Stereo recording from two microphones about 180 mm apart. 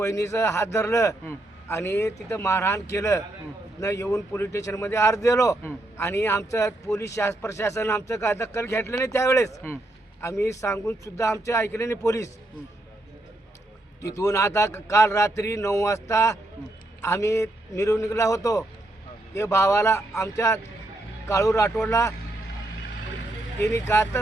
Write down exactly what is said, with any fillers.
बहिणीचं हात धरलं आणि तिथं मारहाण केलं. तिथनं येऊन पोलीस स्टेशन मध्ये अर्ज दिलो आणि आमचं पोलीस प्रशासन आमचं काय दखल घेतलं नाही. त्यावेळेस आम्ही सांगून सुद्धा आमचे ऐकले नाही पोलीस. तिथून आता काल रात्री नऊ वाजता आम्ही मिरवणुकीला होतो. ते भावाला आमच्या काळू राठोडला त्यांनी का तर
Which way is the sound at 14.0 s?
20° left (ahead or behind).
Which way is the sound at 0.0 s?
15° left (ahead or behind).